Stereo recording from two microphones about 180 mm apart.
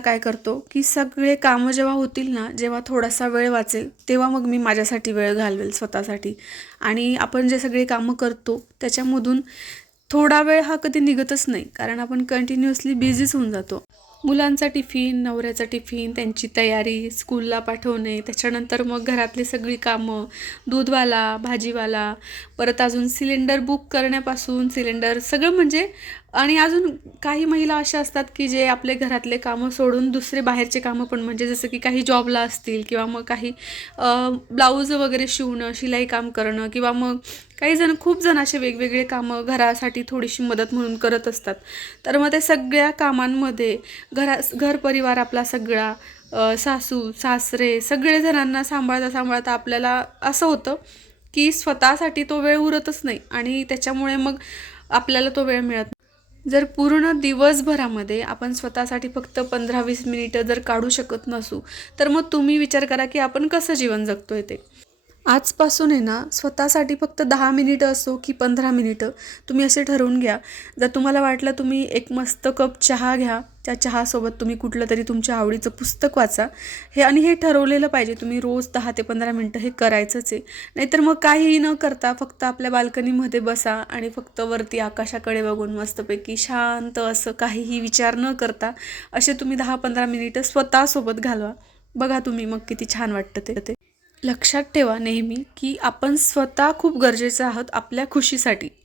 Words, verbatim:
काय करतो की सगळे कामं जेव्हा होतील ना, जेव्हा थोडासा वेळ वाचेल तेव्हा मग मी माझ्यासाठी वेळ घालवेल स्वतःसाठी. आणि आपण जे सगळे कामं करतो त्याच्यामधून थोडा वेळ हा कधी निघतच नाही, कारण आपण कंटिन्युअसली बिझीच होऊन जातो. मुलांचा टिफिन, नवऱ्याचा टिफिन, त्यांची तयारी, स्कूलला पाठवणे, त्याच्यानंतर मग घरातली सगळी कामं, दूधवाला, भाजीवाला, परत अजून सिलेंडर बुक करण्यापासून सिलेंडर सगळं म्हणजे. आणि अजून काही महिला अशा असतात की जे आपले घरातले कामं सोडून दुसरे बाहेरचे कामं पण, म्हणजे जसं की काही जॉबला असतील किंवा मग काही ब्लाऊज वगैरे शिवणं, शिलाई काम करणं, किंवा मग काही जण खूप जण असे वेगवेगळे कामं घरासाठी थोडीशी मदत म्हणून करत असतात. तर मग ते सगळ्या कामांमध्ये घरा घर परिवार आपला सगळा, सासू सासरे सगळे जणांना सांभाळता सांभाळता आपल्याला असं होतं की स्वतःसाठी तो वेळ उरतच नाही, आणि त्याच्यामुळे मग आपल्याला तो वेळ मिळत नाही. जर पूर्ण दिवसभरामध्ये आपण स्वतःसाठी फक्त पंधरा वीस मिनिटं जर काढू शकत नसू, तर मग तुम्ही विचार करा की आपण कसं जीवन जगतोय ते. आजपासून आहे ना, स्वतःसाठी फक्त दहा मिनिटं असो की पंधरा मिनिटं तुम्ही असे ठरवून घ्या. जर तुम्हाला वाटलं, तुम्ही एक मस्त कप चहा घ्या, त्या चहासोबत तुम्ही कुठलं तरी तुमच्या आवडीचं पुस्तक वाचा. हे आणि हे ठरवलेलं पाहिजे तुम्ही रोज दहा ते पंधरा मिनटं हे करायचंच आहे. नाहीतर मग काहीही न करता फक्त आपल्या बाल्कनीमध्ये बसा आणि फक्त वरती आकाशाकडे बघून मस्तपैकी शांत असं काहीही विचार न करता असे तुम्ही दहा पंधरा मिनिटं स्वतःसोबत घालवा. बघा तुम्ही मग किती छान वाटतं ते ते लक्षात ठेवा नेहमी की आपण स्वतः खूप गरजेचं आहोत आपल्या खुशीसाठी.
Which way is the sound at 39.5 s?
10° right (ahead or behind).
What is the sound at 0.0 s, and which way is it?
A woman's voice, 15° right (ahead or behind).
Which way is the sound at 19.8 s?
10° right (ahead or behind).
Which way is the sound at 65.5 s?
30° right (ahead or behind).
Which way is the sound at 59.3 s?
5° right (ahead or behind).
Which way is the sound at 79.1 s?
10° right (ahead or behind).